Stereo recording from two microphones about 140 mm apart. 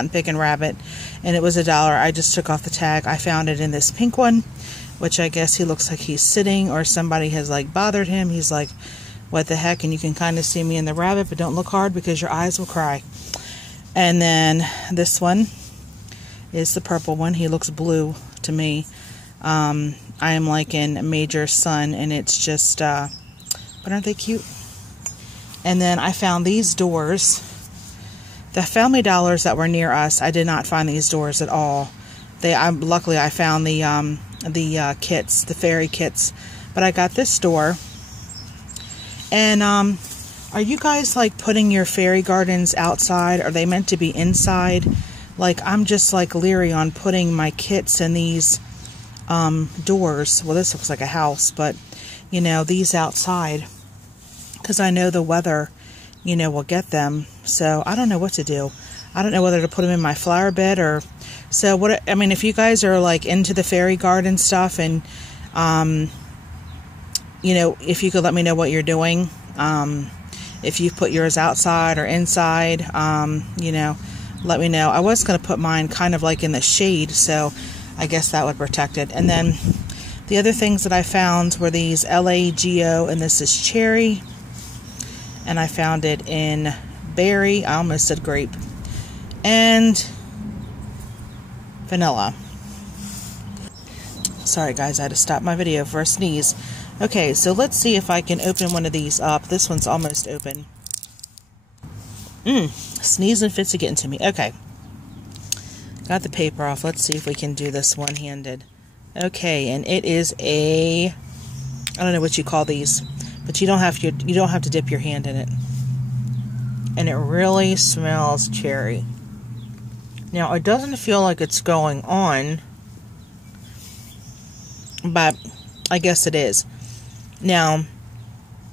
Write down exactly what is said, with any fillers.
Pickin' Rabbit, and it was a dollar. I just took off the tag. I found it in this pink one, which I guess he looks like he's sitting, or somebody has like bothered him. He's like, what the heck? And you can kind of see me in the rabbit, but don't look hard because your eyes will cry. And then this one is the purple one. He looks blue to me. Um, I am like in Major Sun, and it's just, uh, but aren't they cute? And then I found these doors. The Family Dollars that were near us, I did not find these doors at all. They, I, luckily, I found the um, the uh, kits, the fairy kits. But I got this door. And um, are you guys like putting your fairy gardens outside? Are they meant to be inside? Like, I'm just like leery on putting my kits in these um, doors. Well, this looks like a house, but you know, these outside, because I know the weather, you know, will get them. So I don't know what to do. I don't know whether to put them in my flower bed or so. What I mean, if you guys are like into the fairy garden stuff, and um, you know, if you could let me know what you're doing, um, if you put yours outside or inside, um, you know, let me know. I was going to put mine kind of like in the shade, so I guess that would protect it. And then the other things that I found were these L A G O, and this is cherry. And I found it in berry. I almost said grape. And vanilla. Sorry guys, I had to stop my video for a sneeze. Okay, so let's see if I can open one of these up. This one's almost open. Mmm, sneezing fits are getting to me. Okay. Got the paper off. Let's see if we can do this one-handed. Okay, and it is a, I don't know what you call these, but you don't have to, you don't have to dip your hand in it. And it really smells cherry. Now, it doesn't feel like it's going on, but I guess it is. Now,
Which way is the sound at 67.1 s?
Centre (ahead or behind).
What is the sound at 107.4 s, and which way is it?
Speech, centre (ahead or behind).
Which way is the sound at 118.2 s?
15° right (ahead or behind).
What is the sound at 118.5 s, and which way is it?
Speech, 5° left (ahead or behind).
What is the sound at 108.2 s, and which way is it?
Speech, 5° left (ahead or behind).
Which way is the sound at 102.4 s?
5° left (ahead or behind).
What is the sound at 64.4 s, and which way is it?
Speech, centre (ahead or behind).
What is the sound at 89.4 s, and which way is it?
Speech, 5° left (ahead or behind).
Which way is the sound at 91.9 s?
10° left (ahead or behind).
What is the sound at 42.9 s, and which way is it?
Speech, 5° left (ahead or behind).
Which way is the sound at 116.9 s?
10° left (ahead or behind).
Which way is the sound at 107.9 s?
20° right (ahead or behind).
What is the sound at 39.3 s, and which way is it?
Speech, 5° left (ahead or behind).